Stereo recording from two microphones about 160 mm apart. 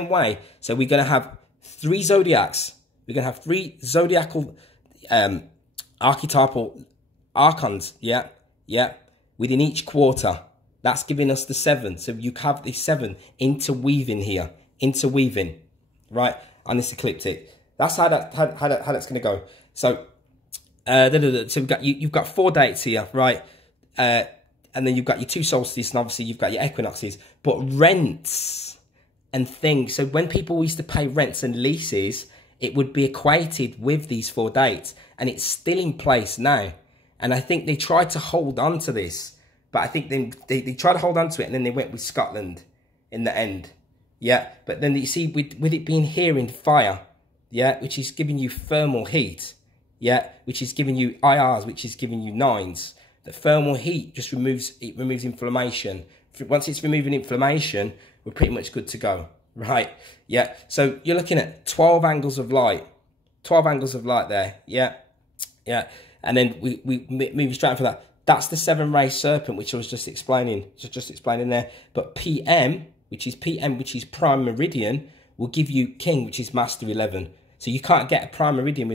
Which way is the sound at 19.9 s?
35° left (ahead or behind).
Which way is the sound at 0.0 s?
35° left (ahead or behind).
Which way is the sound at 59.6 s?
30° left (ahead or behind).